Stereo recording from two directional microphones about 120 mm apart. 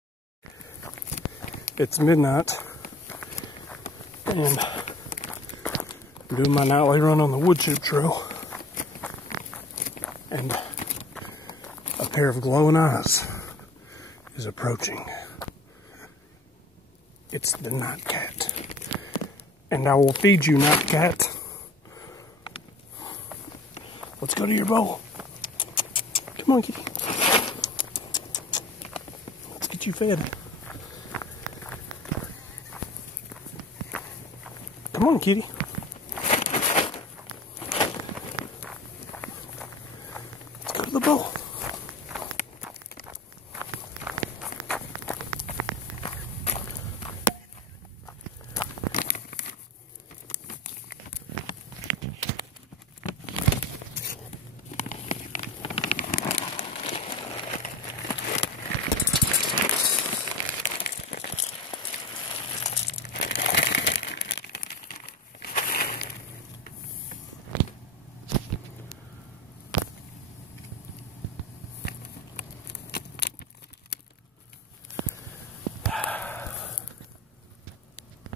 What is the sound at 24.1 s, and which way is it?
Speech, 40° left (ahead or behind).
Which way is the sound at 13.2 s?
25° left (ahead or behind).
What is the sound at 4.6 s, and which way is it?
Speech, 35° left (ahead or behind).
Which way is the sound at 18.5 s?
65° left (ahead or behind).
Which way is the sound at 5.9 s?
35° left (ahead or behind).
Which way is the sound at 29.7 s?
40° left (ahead or behind).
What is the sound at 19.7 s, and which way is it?
Speech, 25° left (ahead or behind).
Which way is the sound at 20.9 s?
30° left (ahead or behind).